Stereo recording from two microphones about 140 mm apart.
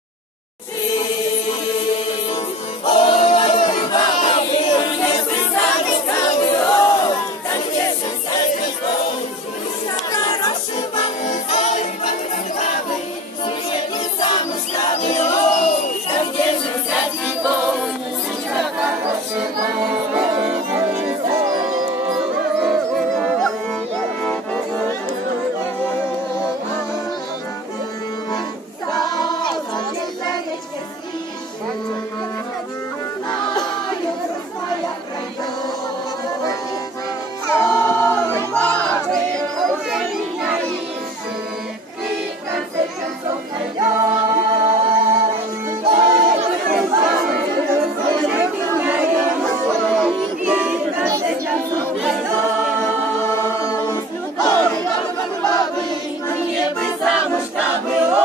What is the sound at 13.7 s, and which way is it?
Music, 35° left (ahead or behind).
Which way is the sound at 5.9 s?
25° left (ahead or behind).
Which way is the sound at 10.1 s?
30° left (ahead or behind).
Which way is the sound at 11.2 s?
55° left (ahead or behind).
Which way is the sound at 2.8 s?
40° left (ahead or behind).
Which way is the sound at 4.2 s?
50° left (ahead or behind).